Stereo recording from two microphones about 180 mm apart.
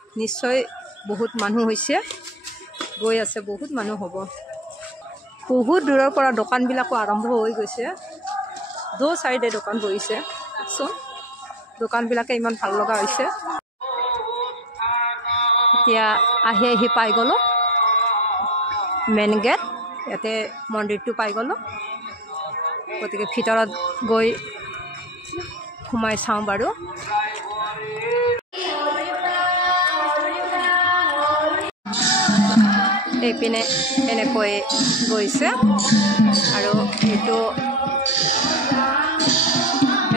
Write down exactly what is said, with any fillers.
নিশ্চয় বহুত মানুহ হৈছে, গৈ আছে, বহুত মানুহ হ'ব। বহুত দূৰৰ পৰা দোকানবিলাকো আৰম্ভ হৈ গৈছে, দো চাইডে দোকান বহিছে। চোন দোকানবিলাকে ইমান ভাল লগা হৈছে। এতিয়া আহি আহি পাই গ'লোঁ মেইন গেট, ইয়াতে মন্দিৰটো পাই গ'লোঁ। গতিকে ভিতৰত গৈ সোমাই চাওঁ বাৰু। এইপিনে এনেকৈ গৈছে আৰু এইটো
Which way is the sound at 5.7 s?
Centre (ahead or behind).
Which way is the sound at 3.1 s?
10° left (ahead or behind).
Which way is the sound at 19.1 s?
Centre (ahead or behind).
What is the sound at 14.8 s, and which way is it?
Music, 35° left (ahead or behind).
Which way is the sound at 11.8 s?
5° left (ahead or behind).